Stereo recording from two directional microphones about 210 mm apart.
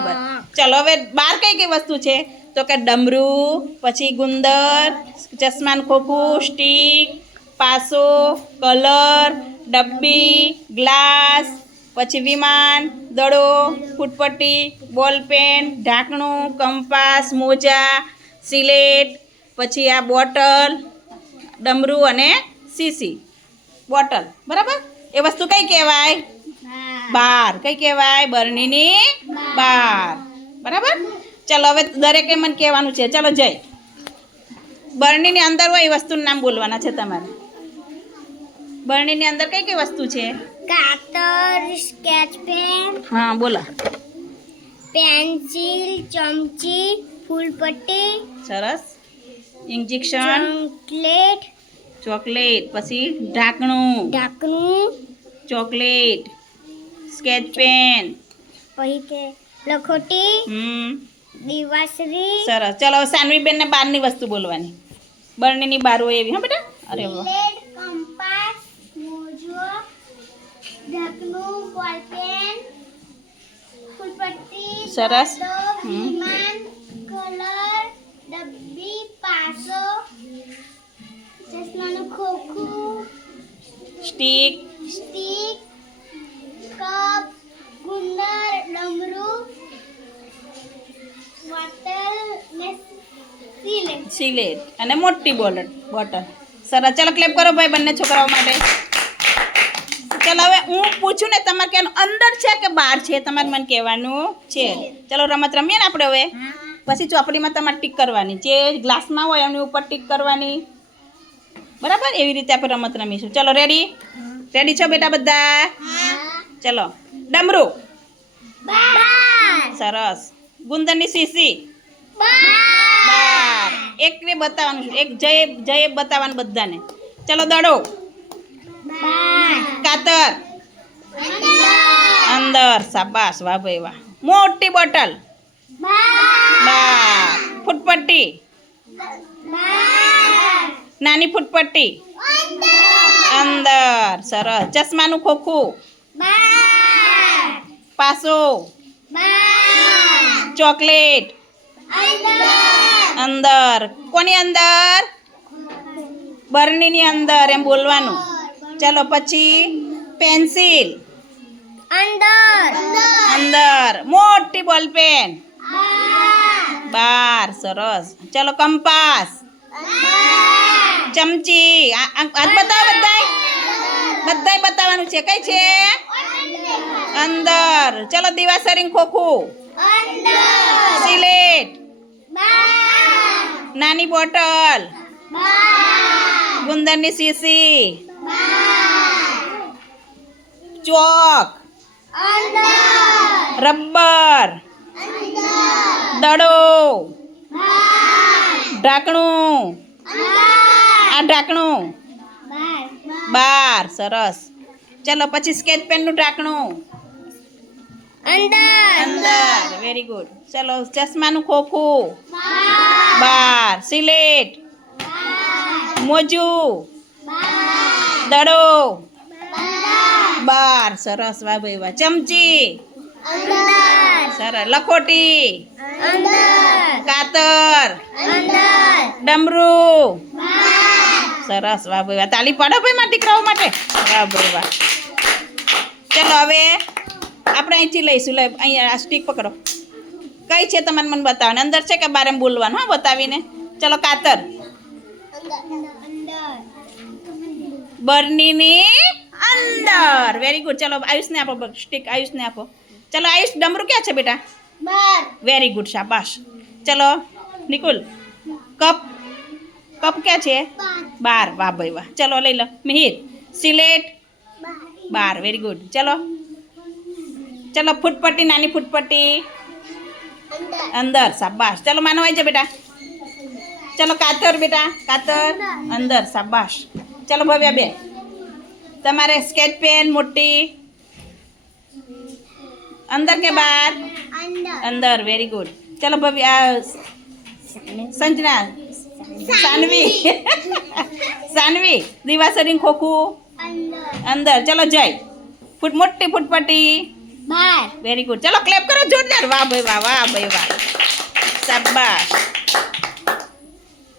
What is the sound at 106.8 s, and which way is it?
A woman's voice, 15° left (ahead or behind).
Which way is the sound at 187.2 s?
10° left (ahead or behind).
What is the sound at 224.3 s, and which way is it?
A woman's voice, centre (ahead or behind).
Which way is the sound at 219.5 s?
Centre (ahead or behind).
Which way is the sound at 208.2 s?
45° left (ahead or behind).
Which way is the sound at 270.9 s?
10° left (ahead or behind).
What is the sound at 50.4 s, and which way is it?
Child singing, 60° left (ahead or behind).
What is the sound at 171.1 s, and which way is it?
Speech, 5° right (ahead or behind).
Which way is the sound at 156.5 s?
10° left (ahead or behind).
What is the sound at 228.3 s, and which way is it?
Child singing, 55° left (ahead or behind).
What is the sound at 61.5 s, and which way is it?
Child singing, 55° left (ahead or behind).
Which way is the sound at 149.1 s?
40° left (ahead or behind).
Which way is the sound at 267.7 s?
5° left (ahead or behind).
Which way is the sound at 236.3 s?
5° right (ahead or behind).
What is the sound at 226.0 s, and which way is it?
Child singing, 55° left (ahead or behind).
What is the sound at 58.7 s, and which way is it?
Child singing, 55° left (ahead or behind).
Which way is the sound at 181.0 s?
Centre (ahead or behind).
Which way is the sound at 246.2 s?
30° right (ahead or behind).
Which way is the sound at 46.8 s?
60° left (ahead or behind).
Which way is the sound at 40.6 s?
45° left (ahead or behind).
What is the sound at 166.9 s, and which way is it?
Speech, centre (ahead or behind).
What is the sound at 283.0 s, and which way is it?
A woman's voice, 10° left (ahead or behind).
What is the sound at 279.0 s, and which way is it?
A woman's voice, 5° left (ahead or behind).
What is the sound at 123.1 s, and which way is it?
Speech, centre (ahead or behind).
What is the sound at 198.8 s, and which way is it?
A child's voice, 5° left (ahead or behind).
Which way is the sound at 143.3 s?
Centre (ahead or behind).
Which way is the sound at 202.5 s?
30° left (ahead or behind).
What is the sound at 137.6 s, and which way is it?
Speech, centre (ahead or behind).